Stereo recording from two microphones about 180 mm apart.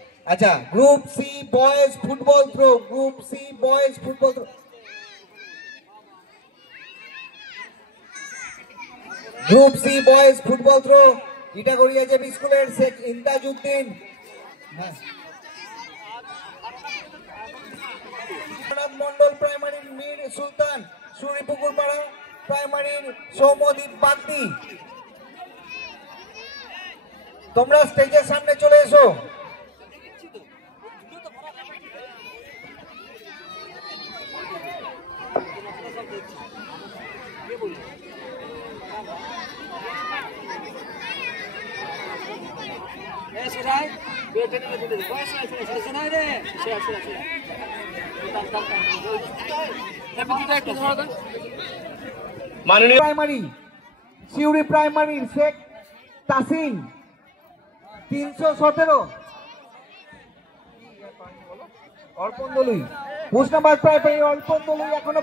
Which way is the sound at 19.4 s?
35° left (ahead or behind).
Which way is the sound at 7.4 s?
65° right (ahead or behind).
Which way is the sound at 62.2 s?
10° left (ahead or behind).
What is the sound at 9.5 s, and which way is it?
A man's voice, 55° left (ahead or behind).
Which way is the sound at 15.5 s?
65° right (ahead or behind).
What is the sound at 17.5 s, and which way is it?
Run, 60° right (ahead or behind).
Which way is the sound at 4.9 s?
65° right (ahead or behind).